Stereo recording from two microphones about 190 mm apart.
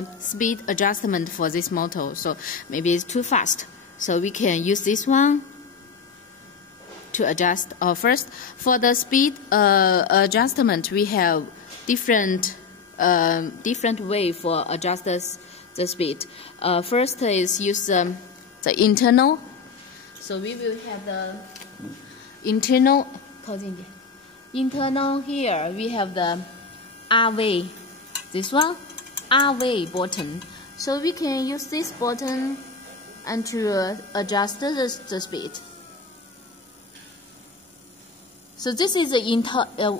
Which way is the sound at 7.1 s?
40° left (ahead or behind).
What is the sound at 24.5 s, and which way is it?
A woman's voice, 30° left (ahead or behind).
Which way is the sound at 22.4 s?
55° left (ahead or behind).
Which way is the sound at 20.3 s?
75° left (ahead or behind).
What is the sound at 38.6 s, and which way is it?
A woman's voice, 20° left (ahead or behind).